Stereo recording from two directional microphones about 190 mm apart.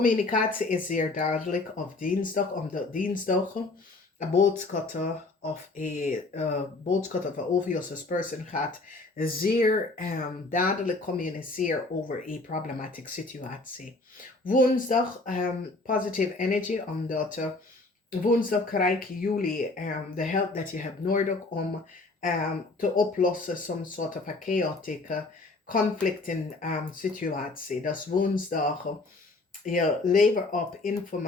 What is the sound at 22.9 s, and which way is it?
Speech, 45° left (ahead or behind).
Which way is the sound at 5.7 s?
45° left (ahead or behind).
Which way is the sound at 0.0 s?
45° left (ahead or behind).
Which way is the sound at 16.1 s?
45° left (ahead or behind).